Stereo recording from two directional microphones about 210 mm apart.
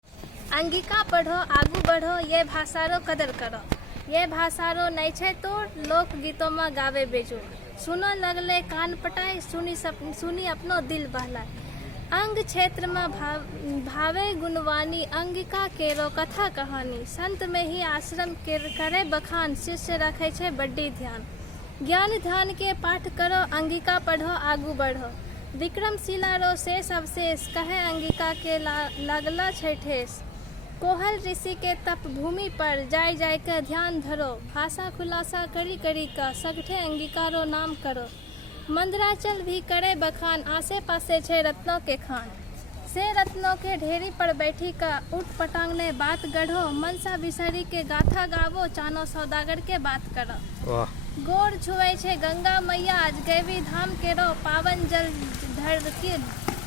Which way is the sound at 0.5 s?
15° left (ahead or behind).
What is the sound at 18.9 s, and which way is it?
Speech, 15° left (ahead or behind).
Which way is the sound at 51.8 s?
20° left (ahead or behind).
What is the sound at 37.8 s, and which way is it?
Speech, 25° left (ahead or behind).